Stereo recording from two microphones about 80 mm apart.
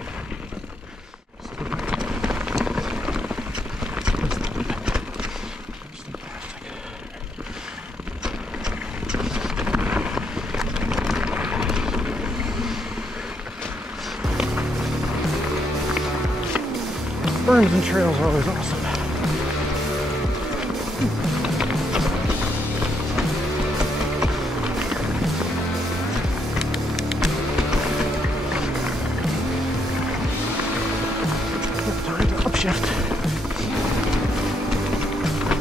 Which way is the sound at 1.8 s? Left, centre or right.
Centre.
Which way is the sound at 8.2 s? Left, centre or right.
Centre.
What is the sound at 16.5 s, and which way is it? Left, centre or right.
Music, centre.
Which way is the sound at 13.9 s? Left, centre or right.
Centre.